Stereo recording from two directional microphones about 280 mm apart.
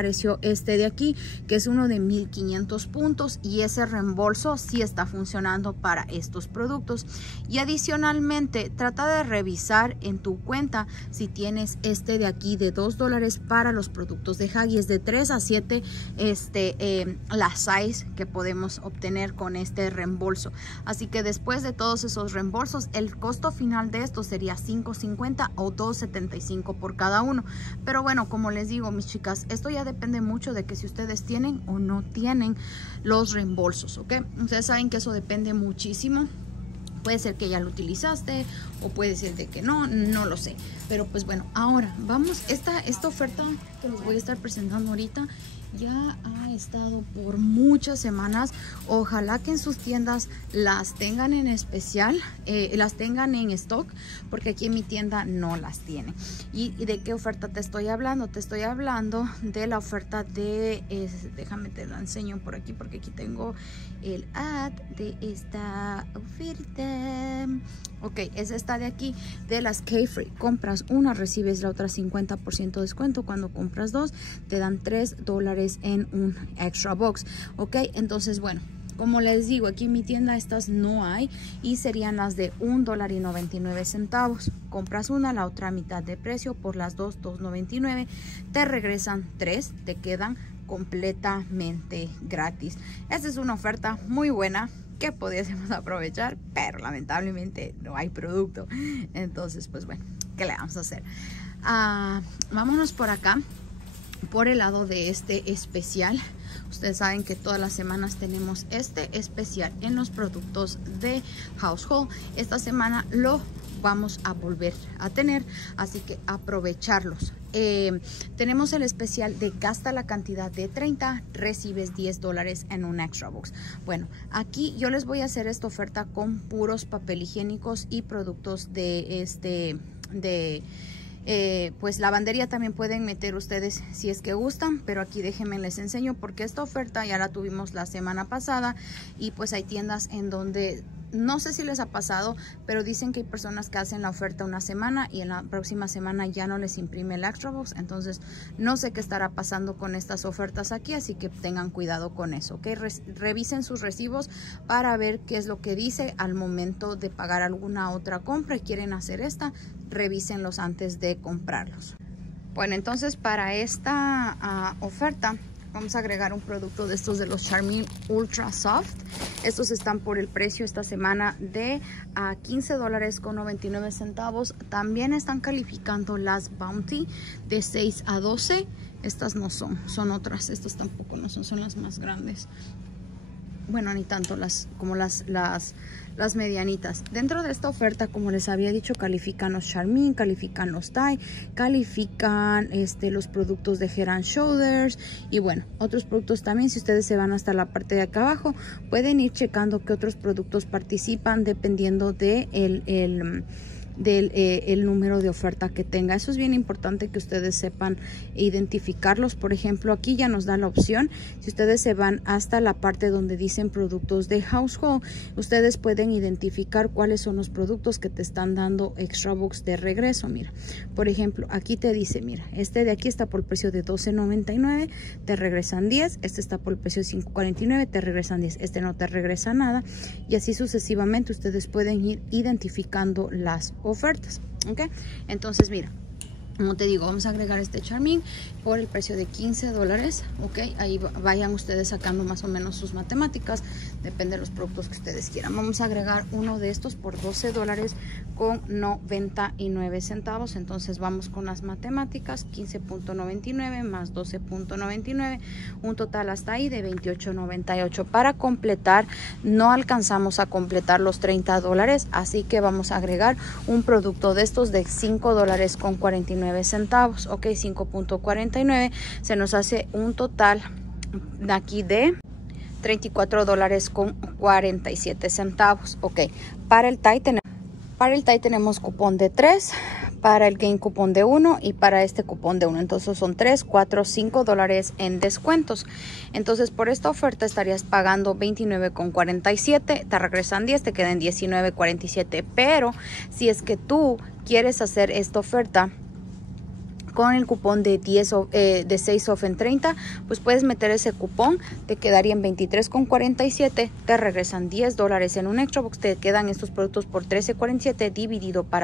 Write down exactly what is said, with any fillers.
apareció este de aquí, que es uno de mil quinientos puntos, y ese reembolso sí está funcionando para estos productos. Y adicionalmente trata de revisar en tu cuenta si tienes este de aquí de dos dólares para los productos de Huggies, de tres a siete este, eh, la size que podemos obtener con este reembolso. Así que después de todos esos reembolsos, el costo final de esto sería cinco cincuenta o dos setenta y cinco por cada uno. Pero bueno, como les digo, mis chicas, esto ya depende mucho de que si ustedes tienen o no tienen los reembolsos, ¿ok? Ustedes saben que eso depende muchísimo. Puede ser que ya lo utilizaste o puede ser de que no, no lo sé. Pero pues bueno, ahora vamos, esta, esta oferta que les voy a estar presentando ahorita ya ha estado por muchas semanas. Ojalá que en sus tiendas las tengan en especial, eh, las tengan en stock, porque aquí en mi tienda no las tienen. ¿Y, y de qué oferta te estoy hablando? Te estoy hablando de la oferta de, eh, déjame te la enseño por aquí, porque aquí tengo el ad de esta oferta. Ok, es esta de aquí, de las K-Free. Compras una, recibes la otra cincuenta por ciento de descuento. Cuando compras dos, te dan tres dólares en un extra box. Ok, entonces bueno, como les digo, aquí en mi tienda estas no hay y serían las de un dólar y noventa y nueve centavos. Compras una, la otra a mitad de precio, por las dos, dos noventa y nueve. Te regresan tres, te quedan completamente gratis. Esta es una oferta muy buena que pudiésemos aprovechar, pero lamentablemente no hay producto. Entonces pues bueno, ¿qué le vamos a hacer? Uh, vámonos por acá, por el lado de este especial. Ustedes saben que todas las semanas tenemos este especial en los productos de Household. Esta semana lo vamos a volver a tener, así que aprovecharlos. Eh, tenemos el especial de gasta la cantidad de treinta, recibes diez dólares en un extra box. Bueno, aquí yo les voy a hacer esta oferta con puros papel higiénicos y productos de este de Eh, pues lavandería también pueden meter ustedes si es que gustan, pero aquí déjenme les enseño, porque esta oferta ya la tuvimos la semana pasada y pues hay tiendas en donde no sé si les ha pasado, pero dicen que hay personas que hacen la oferta una semana y en la próxima semana ya no les imprime el extra box. Entonces no sé qué estará pasando con estas ofertas aquí, así que tengan cuidado con eso, ¿ok? Re revisen sus recibos para ver qué es lo que dice al momento de pagar alguna otra compra y quieren hacer esta, revísenlos antes de comprarlos. Bueno, entonces para esta uh, oferta vamos a agregar un producto de estos de los Charmin Ultra Soft. Estos están por el precio esta semana de uh, quince dólares con noventa y nueve centavos. También están calificando las Bounty de seis a doce. Estas no son, son otras. Estas tampoco no son, son las más grandes. Bueno, ni tanto las como las, las, las medianitas. Dentro de esta oferta, como les había dicho, califican los Charmin, califican los Thai, califican este, los productos de Head and Shoulders y bueno, otros productos también. Si ustedes se van hasta la parte de acá abajo, pueden ir checando qué otros productos participan dependiendo de el, el del eh, el número de oferta que tenga. Eso es bien importante que ustedes sepan identificarlos. Por ejemplo, aquí ya nos da la opción. Si ustedes se van hasta la parte donde dicen productos de household, ustedes pueden identificar cuáles son los productos que te están dando extra bucks de regreso. Mira, por ejemplo, aquí te dice, mira, este de aquí está por el precio de doce noventa y nueve, te regresan diez. Este está por el precio de cinco cuarenta y nueve, te regresan diez. Este no te regresa nada, y así sucesivamente ustedes pueden ir identificando las ofertas. Ok, entonces mira, como te digo, vamos a agregar este Charmin por el precio de quince dólares. Ok, ahí vayan ustedes sacando más o menos sus matemáticas, depende de los productos que ustedes quieran. Vamos a agregar uno de estos por doce dólares con noventa y nueve centavos. Entonces vamos con las matemáticas: quince punto noventa y nueve más doce punto noventa y nueve, un total hasta ahí de veintiocho noventa y ocho. Para completar, no alcanzamos a completar los treinta dólares, así que vamos a agregar un producto de estos de cinco dólares con cuarenta y nueve centavos. Ok, cinco punto cuarenta y nueve, se nos hace un total de aquí de treinta y cuatro dólares con cuarenta y siete centavos. Ok, para el Thai tenemos para el Thai tenemos cupón de tres, para el Gain cupón de uno y para este cupón de uno. Entonces son tres, cuatro, cinco dólares en descuentos. Entonces por esta oferta estarías pagando veintinueve con cuarenta y siete, te regresan diez, te quedan diecinueve cuarenta y siete. Pero si es que tú quieres hacer esta oferta con el cupón de diez eh, de seis off en treinta, pues puedes meter ese cupón, te quedaría en veintitrés con cuarenta y siete, te regresan diez dólares en un extra box, te quedan estos productos por trece cuarenta y siete dividido para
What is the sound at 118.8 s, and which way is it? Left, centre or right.
A woman's voice, centre.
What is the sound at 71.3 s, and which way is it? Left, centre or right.
A woman's voice, centre.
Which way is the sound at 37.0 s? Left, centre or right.
Centre.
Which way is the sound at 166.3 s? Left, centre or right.
Centre.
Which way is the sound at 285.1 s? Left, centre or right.
Centre.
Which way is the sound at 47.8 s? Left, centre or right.
Centre.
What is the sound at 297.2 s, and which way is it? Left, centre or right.
Speech, centre.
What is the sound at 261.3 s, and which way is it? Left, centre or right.
A woman's voice, centre.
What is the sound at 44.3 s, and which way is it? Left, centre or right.
A woman's voice, centre.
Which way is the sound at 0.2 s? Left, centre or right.
Centre.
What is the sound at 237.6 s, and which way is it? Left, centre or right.
A woman's voice, centre.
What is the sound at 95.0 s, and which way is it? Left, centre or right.
A woman's voice, centre.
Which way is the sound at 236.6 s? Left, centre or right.
Centre.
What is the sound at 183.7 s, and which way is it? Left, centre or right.
A woman's voice, centre.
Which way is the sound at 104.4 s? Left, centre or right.
Centre.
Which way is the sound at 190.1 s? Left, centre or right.
Centre.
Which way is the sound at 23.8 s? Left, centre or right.
Centre.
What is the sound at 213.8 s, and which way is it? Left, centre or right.
Speech, centre.